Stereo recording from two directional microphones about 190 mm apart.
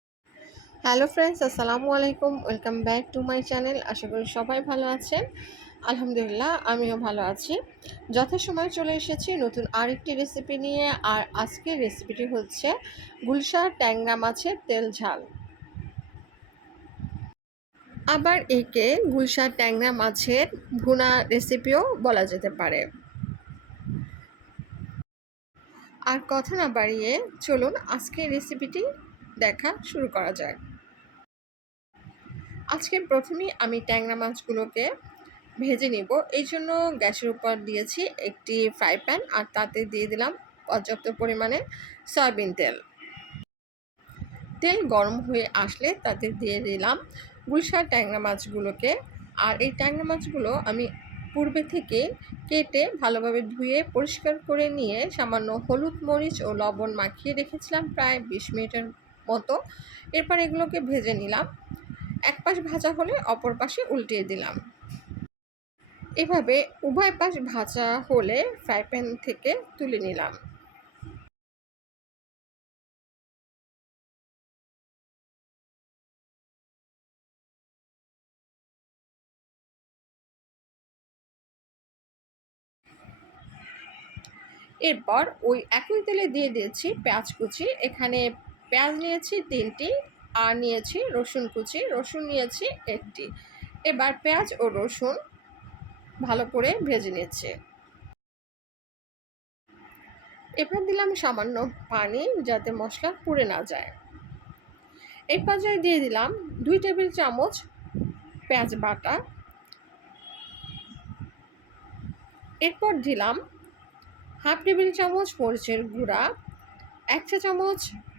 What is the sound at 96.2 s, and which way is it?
A woman's voice, 25° right (ahead or behind).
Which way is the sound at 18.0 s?
30° right (ahead or behind).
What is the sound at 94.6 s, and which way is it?
Speech, 25° right (ahead or behind).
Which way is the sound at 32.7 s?
25° right (ahead or behind).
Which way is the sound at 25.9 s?
20° right (ahead or behind).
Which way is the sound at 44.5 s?
25° right (ahead or behind).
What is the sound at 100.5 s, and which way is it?
A woman's voice, 25° right (ahead or behind).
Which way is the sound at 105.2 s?
30° right (ahead or behind).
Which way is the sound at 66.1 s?
25° right (ahead or behind).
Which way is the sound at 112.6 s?
30° right (ahead or behind).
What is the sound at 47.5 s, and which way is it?
Speech, 25° right (ahead or behind).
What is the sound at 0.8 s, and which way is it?
A woman's voice, 15° right (ahead or behind).